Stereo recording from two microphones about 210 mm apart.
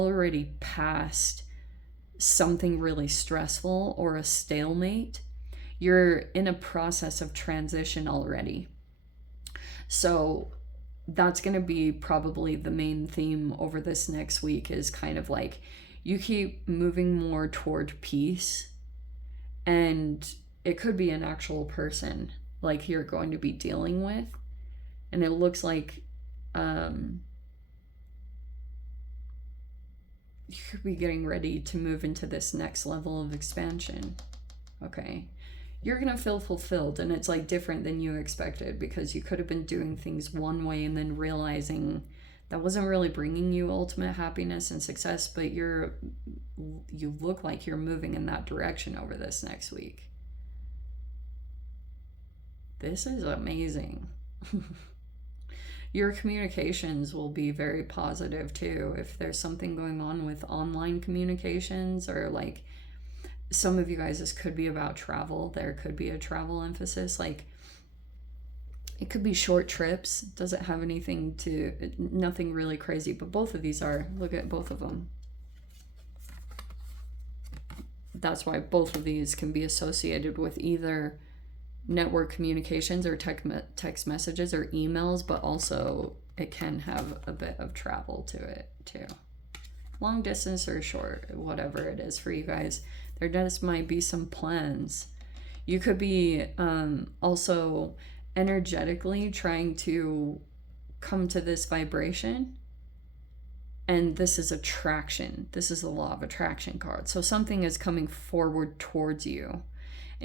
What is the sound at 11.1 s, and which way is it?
Speech, 55° right (ahead or behind).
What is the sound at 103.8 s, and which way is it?
Speech, 55° right (ahead or behind).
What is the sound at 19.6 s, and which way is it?
Speech, 55° right (ahead or behind).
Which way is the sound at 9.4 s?
55° right (ahead or behind).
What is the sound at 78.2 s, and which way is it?
Speech, 55° right (ahead or behind).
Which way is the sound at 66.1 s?
55° right (ahead or behind).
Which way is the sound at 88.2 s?
60° right (ahead or behind).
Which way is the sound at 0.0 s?
55° right (ahead or behind).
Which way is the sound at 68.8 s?
60° right (ahead or behind).